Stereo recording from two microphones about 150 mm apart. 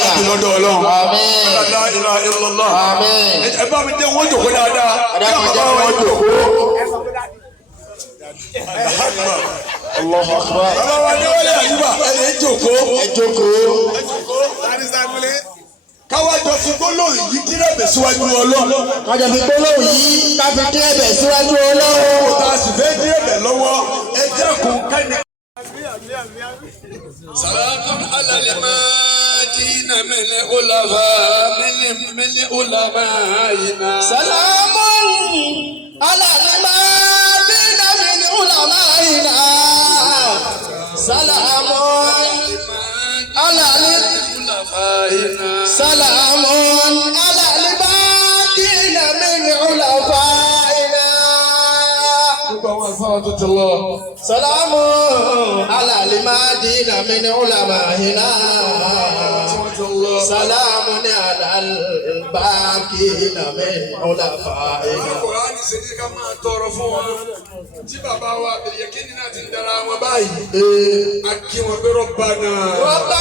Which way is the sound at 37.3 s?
30° right (ahead or behind).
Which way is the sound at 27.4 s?
35° right (ahead or behind).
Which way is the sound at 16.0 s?
Centre (ahead or behind).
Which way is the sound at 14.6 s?
55° left (ahead or behind).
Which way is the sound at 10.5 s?
Centre (ahead or behind).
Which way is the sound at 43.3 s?
30° right (ahead or behind).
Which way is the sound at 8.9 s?
10° right (ahead or behind).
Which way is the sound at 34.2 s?
45° right (ahead or behind).